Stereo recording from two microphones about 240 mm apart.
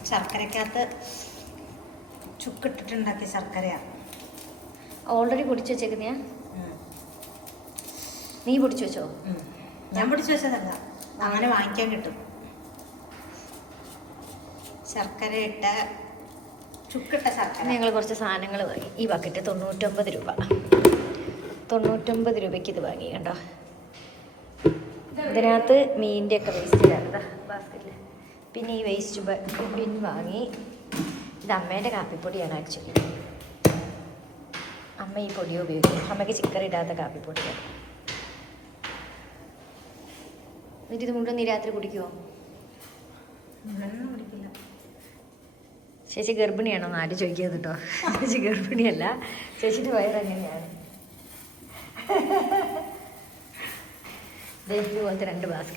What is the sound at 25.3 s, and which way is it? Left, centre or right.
A woman's voice, centre.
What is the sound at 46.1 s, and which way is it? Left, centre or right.
A woman's voice, centre.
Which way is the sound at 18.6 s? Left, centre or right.
Centre.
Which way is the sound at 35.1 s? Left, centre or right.
Centre.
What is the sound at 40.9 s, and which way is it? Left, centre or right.
A woman's voice, centre.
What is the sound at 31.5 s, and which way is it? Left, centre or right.
Speech, centre.